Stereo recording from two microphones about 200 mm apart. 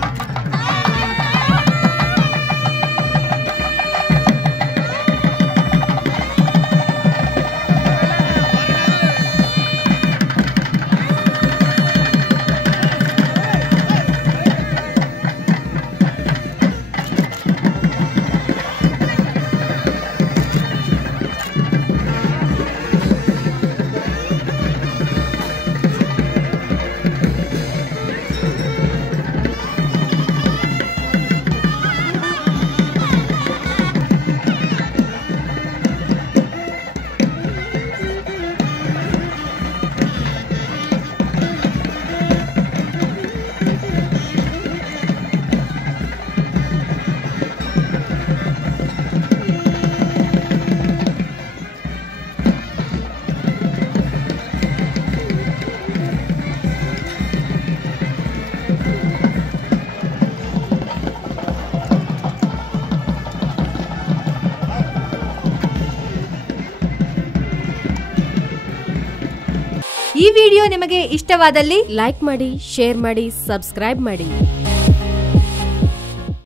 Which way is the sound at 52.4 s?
60° right (ahead or behind).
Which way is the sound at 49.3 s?
50° left (ahead or behind).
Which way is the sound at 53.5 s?
50° left (ahead or behind).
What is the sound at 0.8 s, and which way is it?
Music, 10° left (ahead or behind).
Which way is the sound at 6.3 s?
35° left (ahead or behind).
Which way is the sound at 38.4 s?
55° left (ahead or behind).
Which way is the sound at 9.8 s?
45° left (ahead or behind).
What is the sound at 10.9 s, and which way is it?
Printer, 45° left (ahead or behind).